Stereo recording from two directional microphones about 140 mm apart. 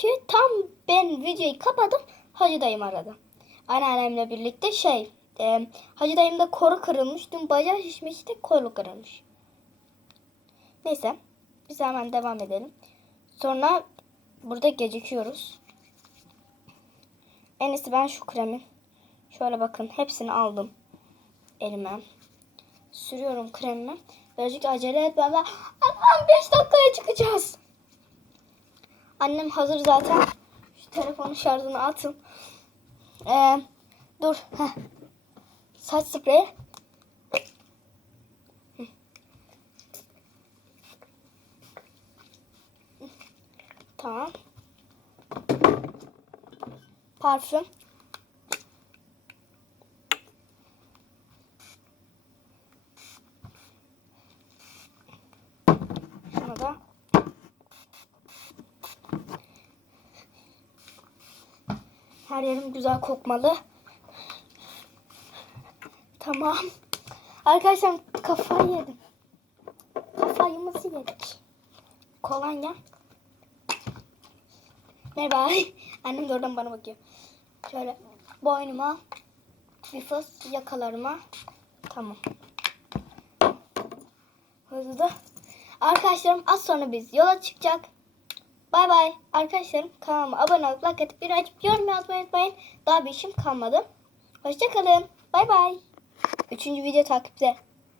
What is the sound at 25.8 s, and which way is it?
Speech, 40° right (ahead or behind).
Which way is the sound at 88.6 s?
30° right (ahead or behind).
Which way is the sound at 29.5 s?
25° right (ahead or behind).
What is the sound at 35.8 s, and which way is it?
Speech, 35° right (ahead or behind).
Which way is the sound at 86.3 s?
40° right (ahead or behind).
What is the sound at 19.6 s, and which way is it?
Speech, 45° right (ahead or behind).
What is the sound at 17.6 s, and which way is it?
Speech, 55° right (ahead or behind).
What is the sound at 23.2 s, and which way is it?
Speech, 30° right (ahead or behind).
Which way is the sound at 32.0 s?
20° right (ahead or behind).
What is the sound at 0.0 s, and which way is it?
A woman's voice, 30° right (ahead or behind).